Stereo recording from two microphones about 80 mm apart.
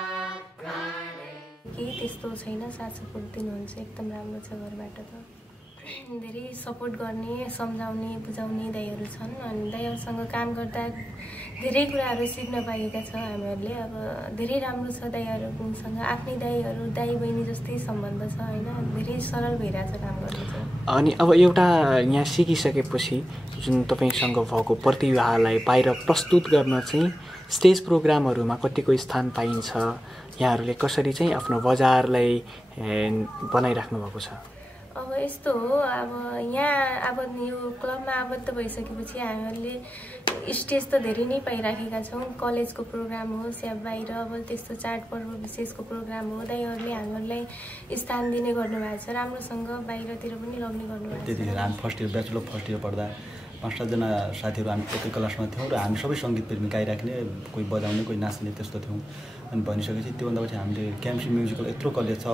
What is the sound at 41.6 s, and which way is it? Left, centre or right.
A woman's voice, centre.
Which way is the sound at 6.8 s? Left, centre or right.
Centre.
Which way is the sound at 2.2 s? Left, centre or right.
Centre.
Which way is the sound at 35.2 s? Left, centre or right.
Centre.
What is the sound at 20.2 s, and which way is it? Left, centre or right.
Speech, centre.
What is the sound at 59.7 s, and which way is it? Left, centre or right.
Speech, centre.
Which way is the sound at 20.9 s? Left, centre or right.
Centre.